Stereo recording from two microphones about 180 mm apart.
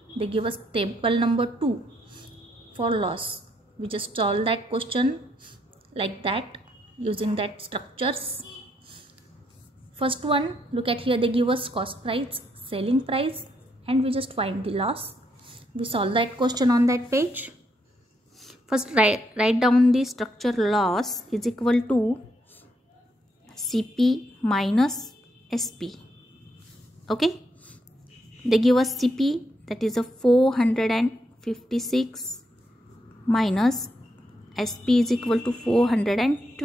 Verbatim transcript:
They give us table number two for loss. We just solve that question like that using that structures. First one, look at here, they give us cost price, selling price, and we just find the loss. We solve that question on that page. First write, write down the structure loss is equal to C P minus S P. Okay, they give us C P, that is a four hundred fifty-six, minus S P is equal to four hundred two.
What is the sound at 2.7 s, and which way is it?
A woman's voice, 30° right (ahead or behind).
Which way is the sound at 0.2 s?
30° right (ahead or behind).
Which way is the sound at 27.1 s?
Centre (ahead or behind).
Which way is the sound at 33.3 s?
Centre (ahead or behind).